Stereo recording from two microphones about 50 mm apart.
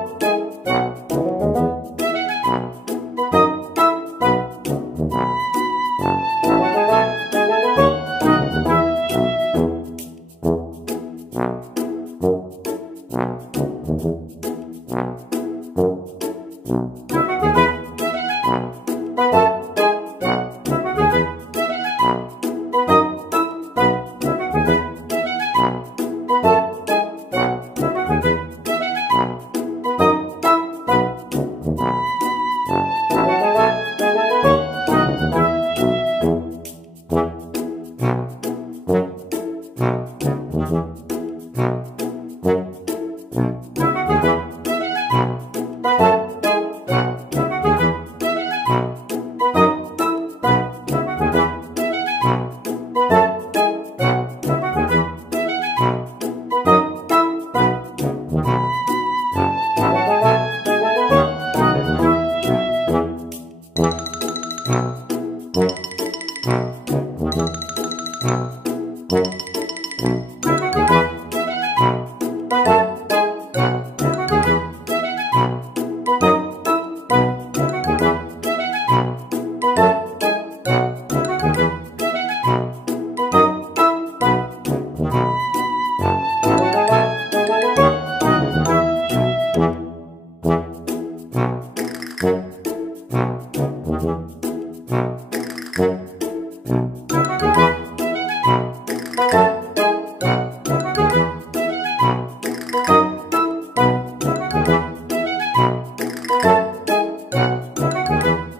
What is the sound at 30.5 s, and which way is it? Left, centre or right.
Music, right.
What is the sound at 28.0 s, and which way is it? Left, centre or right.
Music, right.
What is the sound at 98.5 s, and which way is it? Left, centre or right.
Music, centre.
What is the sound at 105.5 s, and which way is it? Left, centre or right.
Music, centre.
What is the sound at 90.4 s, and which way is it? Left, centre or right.
Brass instrument, centre.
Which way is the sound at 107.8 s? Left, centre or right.
Right.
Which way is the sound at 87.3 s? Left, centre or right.
Right.